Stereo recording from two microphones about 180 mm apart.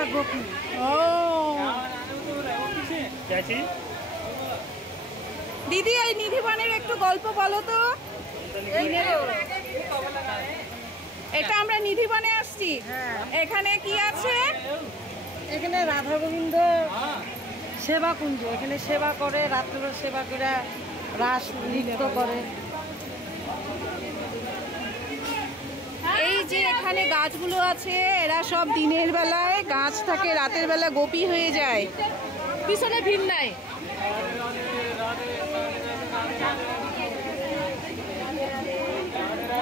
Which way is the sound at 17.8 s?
15° right (ahead or behind).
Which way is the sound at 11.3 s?
5° right (ahead or behind).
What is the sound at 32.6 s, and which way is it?
A woman's voice, 50° left (ahead or behind).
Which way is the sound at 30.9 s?
10° right (ahead or behind).